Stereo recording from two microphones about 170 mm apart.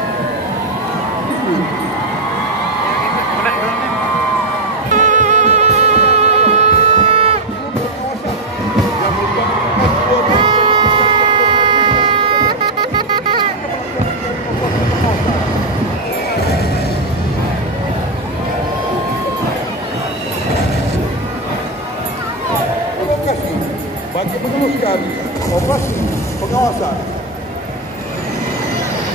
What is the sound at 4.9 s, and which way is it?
Music, 45° right (ahead or behind).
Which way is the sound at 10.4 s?
30° right (ahead or behind).